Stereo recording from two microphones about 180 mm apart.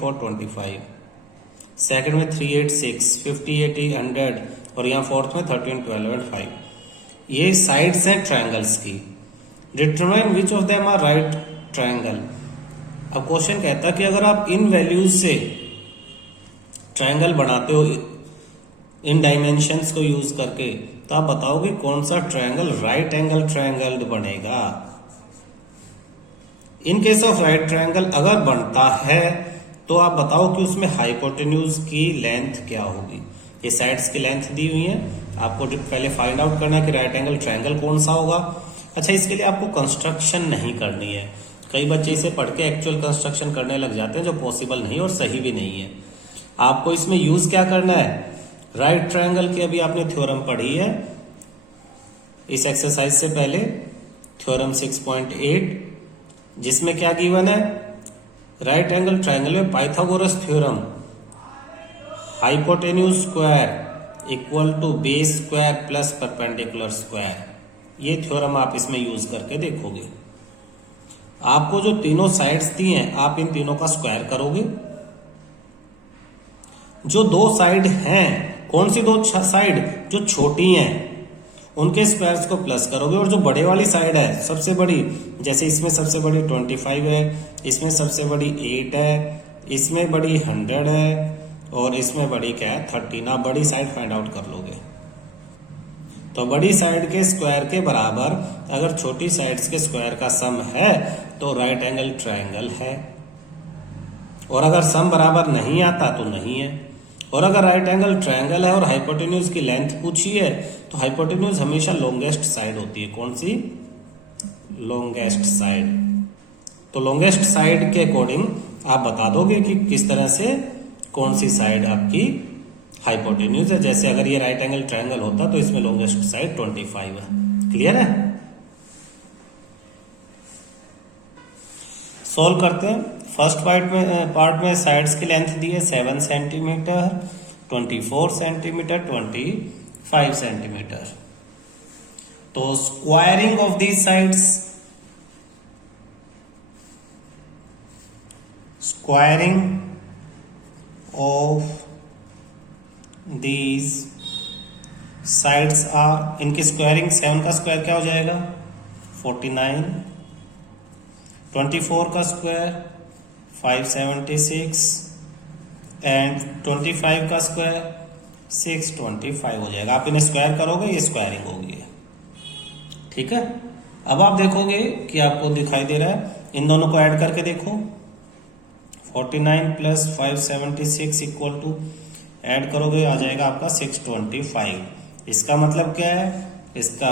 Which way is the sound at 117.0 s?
40° left (ahead or behind).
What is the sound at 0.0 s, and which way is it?
Speech, 45° left (ahead or behind).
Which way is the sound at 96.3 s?
40° left (ahead or behind).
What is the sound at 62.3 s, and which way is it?
A man's voice, 40° left (ahead or behind).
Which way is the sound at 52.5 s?
35° left (ahead or behind).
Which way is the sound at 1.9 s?
40° left (ahead or behind).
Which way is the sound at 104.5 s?
35° left (ahead or behind).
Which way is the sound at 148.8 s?
50° left (ahead or behind).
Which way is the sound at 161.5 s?
45° left (ahead or behind).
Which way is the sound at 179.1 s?
45° left (ahead or behind).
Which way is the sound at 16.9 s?
40° left (ahead or behind).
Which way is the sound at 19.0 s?
40° left (ahead or behind).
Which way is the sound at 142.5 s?
50° left (ahead or behind).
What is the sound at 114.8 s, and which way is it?
A man's voice, 40° left (ahead or behind).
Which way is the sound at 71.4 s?
40° left (ahead or behind).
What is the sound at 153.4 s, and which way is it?
Speech, 45° left (ahead or behind).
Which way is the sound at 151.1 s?
45° left (ahead or behind).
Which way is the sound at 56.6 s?
35° left (ahead or behind).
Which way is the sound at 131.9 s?
35° left (ahead or behind).